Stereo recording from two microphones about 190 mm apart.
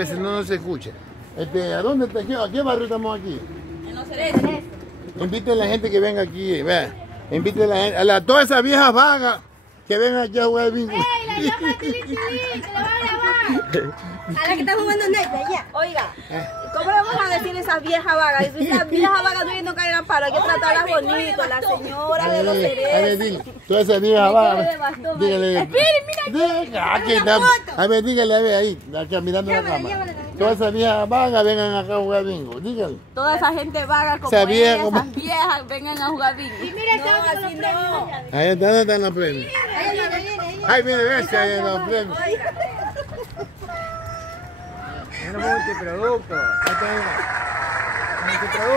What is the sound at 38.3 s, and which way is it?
Speech, 35° left (ahead or behind).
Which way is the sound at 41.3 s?
20° right (ahead or behind).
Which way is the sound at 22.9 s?
50° right (ahead or behind).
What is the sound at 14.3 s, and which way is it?
A woman's voice, 50° left (ahead or behind).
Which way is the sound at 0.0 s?
5° right (ahead or behind).